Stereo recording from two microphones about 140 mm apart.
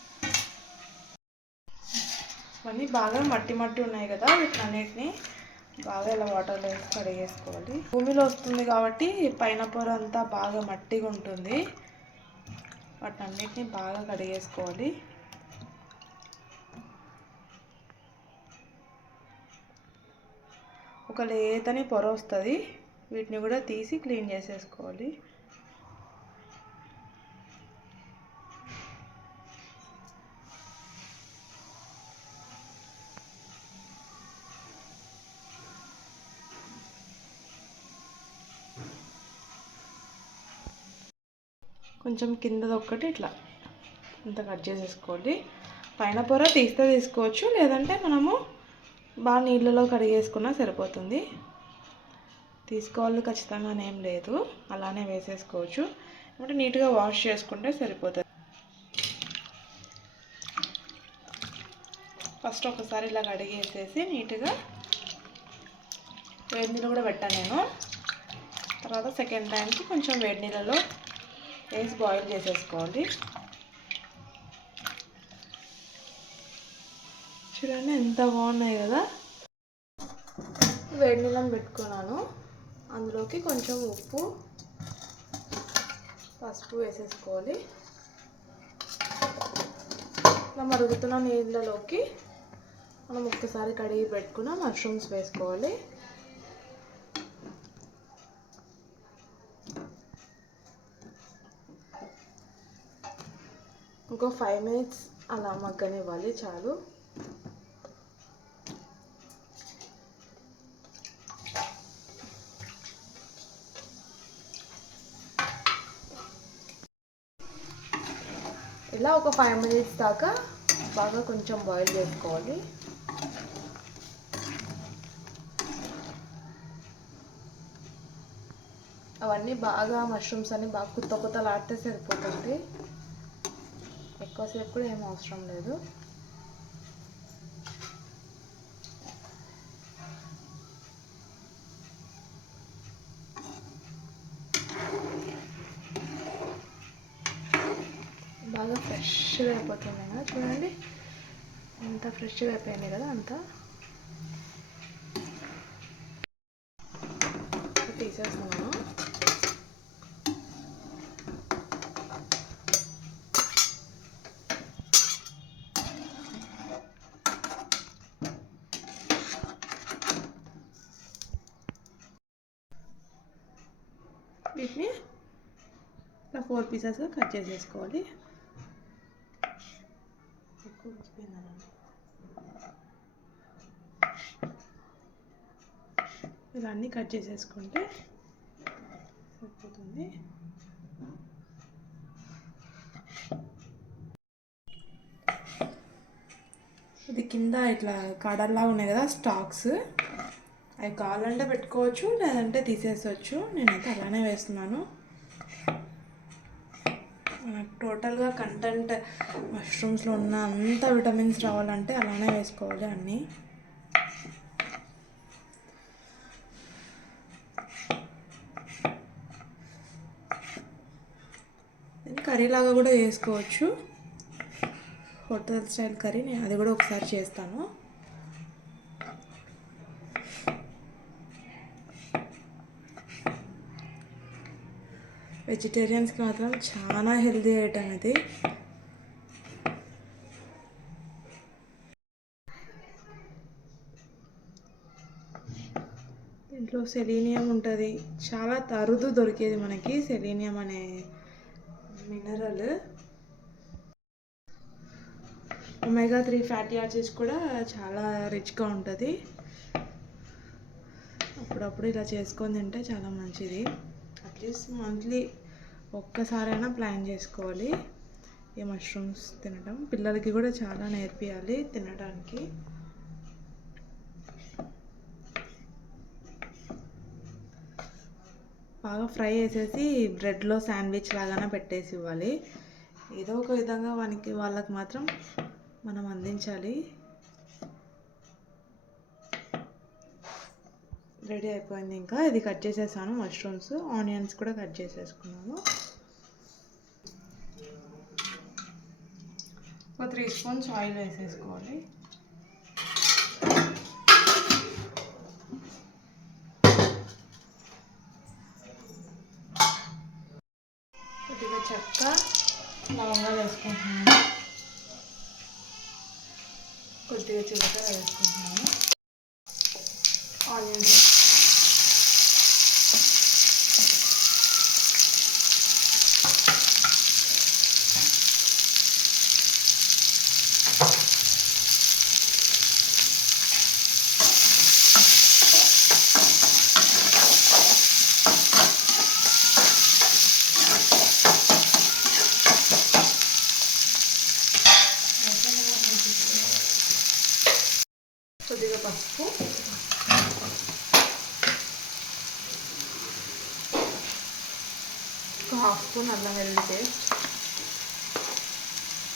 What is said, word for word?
ఇవన్నీ బాగా మట్టి మట్టి ఉన్నాయి కదా, వీటినన్నిటిని బాగా ఇలా వాటర్లో వేసి కడిగేసుకోవాలి. భూమిలో వస్తుంది కాబట్టి పైన పొర అంతా బాగా మట్టిగా ఉంటుంది. వాటన్నిటిని బాగా కడిగేసుకోవాలి. ఒక లేతని పొర వస్తుంది, వీటిని కూడా తీసి క్లీన్ చేసేసుకోవాలి. కొంచెం కిందది ఒక్కటి ఇట్లా ఇంత కట్ చేసేసుకోండి. పైన పొర తీస్తే తీసుకోవచ్చు, లేదంటే మనము బాగా నీళ్ళలో కడిగేసుకున్నా సరిపోతుంది. తీసుకోవాలి ఖచ్చితంగా ఏం లేదు, అలానే వేసేసుకోవచ్చు. అంటే నీట్గా వాష్ చేసుకుంటే సరిపోతుంది. ఫస్ట్ ఒకసారి ఇలా కడిగేసేసి నీట్గా వేడి నీళ్ళు కూడా పెట్టాను నేను. తర్వాత సెకండ్ టైంకి కొంచెం వేడి నీళ్ళలో వేసి బాయిల్ చేసేసుకోవాలి. చూడండి ఎంత బాగున్నాయి కదా. వేడి నీళ్ళని పెట్టుకున్నాను, అందులోకి కొంచెం ఉప్పు పసుపు వేసేసుకోవాలి. ఇలా మరుగుతున్న నీళ్ళలోకి మనం ఒక్కసారి కడిగి పెట్టుకున్న మష్రూమ్స్ వేసుకోవాలి. ఇంకో ఫైవ్ మినిట్స్ అలా మగ్గనివ్వాలి చాలు. ఇలా ఒక ఫైవ్ మినిట్స్ దాకా బాగా కొంచెం బాయిల్ చేసుకోవాలి. అవన్నీ బాగా మష్రూమ్స్ అన్ని బాగా కుత్త కుత్తలాడితే సరిపోతుంది. ఎక్కువసేపు కూడా ఏం అవసరం లేదు. బాగా ఫ్రెష్గా అయిపోతుంది కదా, చూడండి ఎంత ఫ్రెష్గా అయిపోయింది కదా అంతా. తీసేస్తున్నాను. వీటిని ఇలా ఫోర్ పీసెస్గా కట్ చేసేసుకోవాలి. ఇలా అన్నీ కట్ చేసేసుకుంటే సరిపోతుంది. ఇది కింద ఇట్లా కడల్లా ఉన్నాయి కదా స్టాక్స్, అవి కావాలంటే పెట్టుకోవచ్చు లేదంటే తీసేసవచ్చు. నేనైతే అలానే వేస్తున్నాను. మనకు టోటల్గా కంటెంట్ మష్రూమ్స్లో ఉన్న అంత విటమిన్స్ రావాలంటే అలానే వేసుకోవాలి అన్నీ. కర్రీలాగా కూడా చేసుకోవచ్చు, హోటల్ స్టైల్ కర్రీ. నేను అది కూడా ఒకసారి చేస్తాను. వెజిటేరియన్స్కి మాత్రం చాలా హెల్తీ ఐటమ్ ఇది. దీంట్లో సెలీనియం ఉంటుంది, చాలా అరుదు దొరికేది మనకి సెలీనియం అనే mineral. Omega three fatty acids కూడా చాలా రిచ్గా ఉంటుంది. అప్పుడప్పుడు ఇలా చేసుకొని తింటే చాలా మంచిది. అట్లీస్ట్ మంత్లీ ఒక్కసారైనా ప్లాన్ చేసుకోవాలి ఈ మష్రూమ్స్ తినడం. పిల్లలకి కూడా చాలా నేర్పియాలి తినడానికి. బాగా ఫ్రై చేసేసి బ్రెడ్లో శాండ్విచ్ లాగానే పెట్టేసి ఇవ్వాలి. ఏదో ఒక విధంగా వానికి వాళ్ళకి మాత్రం మనం అందించాలి. రెడీ అయిపోయింది. ఇంకా ఇది కట్ చేసేసాను మష్రూమ్స్, ఆనియన్స్ కూడా కట్ చేసేసుకున్నాను. ఒక త్రీ స్పూన్స్ ఆయిల్ వేసేసుకోవాలి. కొద్దిగా చెక్క లవంగాలు వేసుకుంటున్నాను, కొద్దిగా జీలకర్ర వేసుకుంటున్నాను, ఆనియన్స్ కొద్దిగా పసుపు, ఒక హాఫ్ స్పూన్ అల్లం వెల్లుల్లి పేస్ట్,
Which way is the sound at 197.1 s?
30° right (ahead or behind).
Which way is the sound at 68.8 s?
5° right (ahead or behind).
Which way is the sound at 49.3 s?
15° right (ahead or behind).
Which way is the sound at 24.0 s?
Centre (ahead or behind).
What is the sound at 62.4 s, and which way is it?
A woman's voice, 10° right (ahead or behind).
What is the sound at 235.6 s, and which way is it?
Speech, 35° right (ahead or behind).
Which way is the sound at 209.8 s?
25° right (ahead or behind).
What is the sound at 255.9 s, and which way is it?
A woman's voice, 10° right (ahead or behind).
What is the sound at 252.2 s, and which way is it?
A woman's voice, centre (ahead or behind).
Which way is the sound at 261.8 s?
5° right (ahead or behind).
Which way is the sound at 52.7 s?
15° right (ahead or behind).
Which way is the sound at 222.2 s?
30° right (ahead or behind).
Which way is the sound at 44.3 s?
20° right (ahead or behind).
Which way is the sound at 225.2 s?
35° right (ahead or behind).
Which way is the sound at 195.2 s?
10° left (ahead or behind).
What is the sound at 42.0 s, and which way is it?
Speech, 20° right (ahead or behind).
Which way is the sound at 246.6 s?
10° right (ahead or behind).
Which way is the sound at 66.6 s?
5° right (ahead or behind).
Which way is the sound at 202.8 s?
20° right (ahead or behind).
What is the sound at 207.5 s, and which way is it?
A woman's voice, 15° right (ahead or behind).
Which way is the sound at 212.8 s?
30° right (ahead or behind).